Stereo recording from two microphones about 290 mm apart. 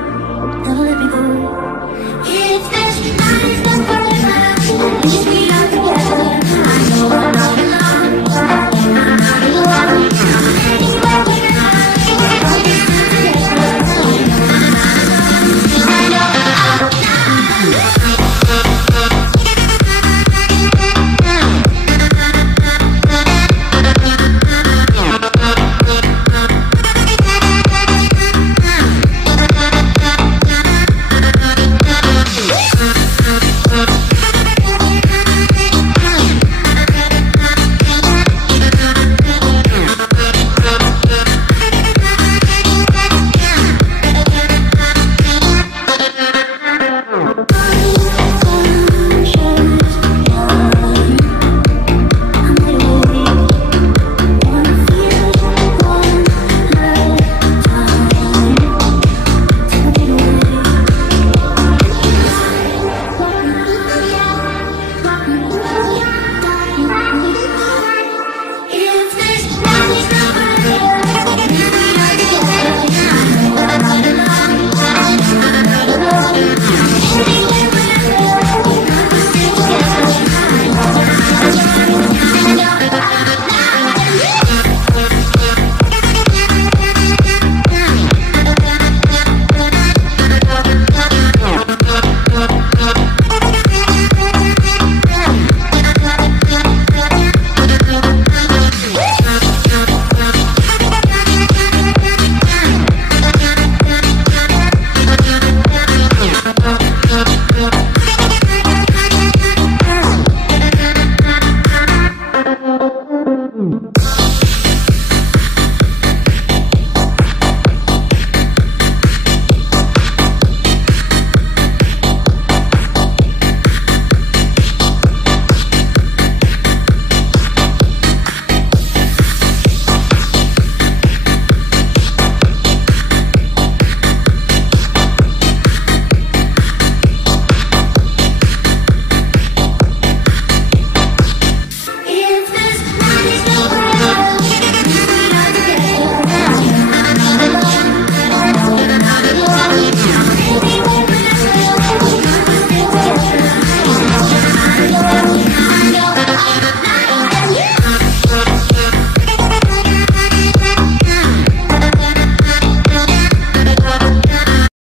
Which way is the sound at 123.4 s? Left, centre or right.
Left.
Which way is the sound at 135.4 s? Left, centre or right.
Left.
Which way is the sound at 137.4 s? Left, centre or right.
Centre.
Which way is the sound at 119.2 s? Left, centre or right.
Left.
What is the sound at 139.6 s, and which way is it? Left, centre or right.
Music, centre.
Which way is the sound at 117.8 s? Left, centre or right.
Centre.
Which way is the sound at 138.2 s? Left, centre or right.
Right.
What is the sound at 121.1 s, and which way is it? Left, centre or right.
Music, right.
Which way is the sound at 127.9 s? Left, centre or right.
Right.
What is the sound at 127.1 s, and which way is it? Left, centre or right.
Music, left.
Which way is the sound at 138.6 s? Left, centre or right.
Right.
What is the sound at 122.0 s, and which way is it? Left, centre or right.
Music, centre.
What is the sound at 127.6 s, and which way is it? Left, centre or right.
Music, centre.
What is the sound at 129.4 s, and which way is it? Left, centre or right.
Music, right.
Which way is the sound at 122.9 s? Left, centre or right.
Centre.